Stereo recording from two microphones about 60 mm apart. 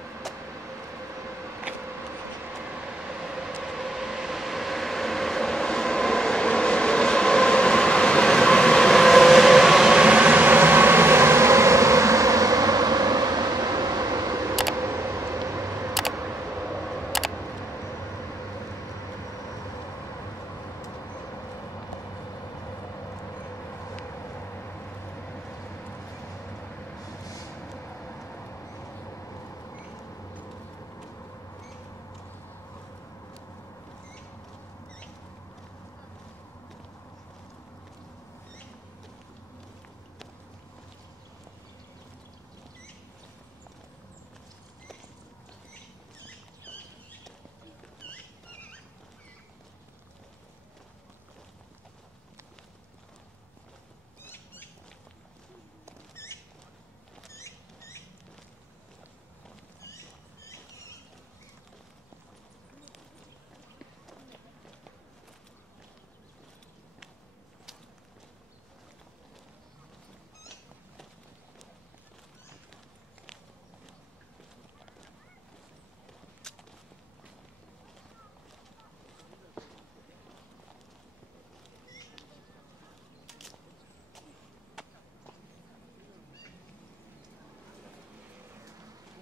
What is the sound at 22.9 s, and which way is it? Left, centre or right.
Vehicle, left.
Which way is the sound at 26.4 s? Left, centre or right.
Left.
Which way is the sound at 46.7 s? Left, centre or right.
Left.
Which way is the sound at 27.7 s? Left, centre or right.
Left.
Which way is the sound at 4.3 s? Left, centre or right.
Centre.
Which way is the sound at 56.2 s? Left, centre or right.
Left.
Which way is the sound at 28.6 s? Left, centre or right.
Left.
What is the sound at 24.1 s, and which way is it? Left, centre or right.
Vehicle, left.